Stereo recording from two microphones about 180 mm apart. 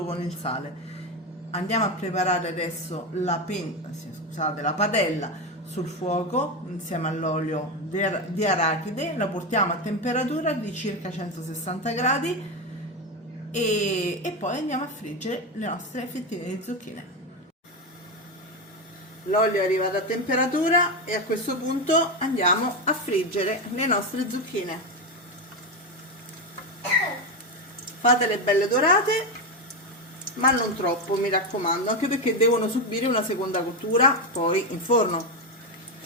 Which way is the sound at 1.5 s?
35° left (ahead or behind).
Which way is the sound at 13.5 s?
40° left (ahead or behind).